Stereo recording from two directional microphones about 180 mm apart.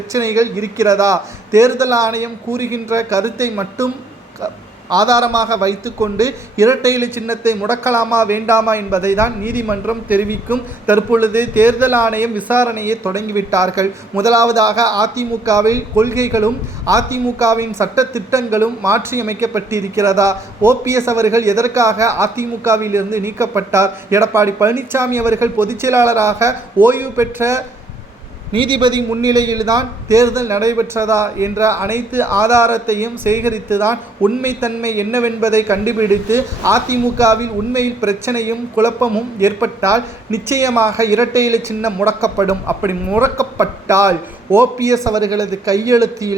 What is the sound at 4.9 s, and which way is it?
A man's voice, 20° right (ahead or behind).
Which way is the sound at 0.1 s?
15° right (ahead or behind).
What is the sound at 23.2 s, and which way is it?
A man's voice, 15° right (ahead or behind).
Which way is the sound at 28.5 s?
25° right (ahead or behind).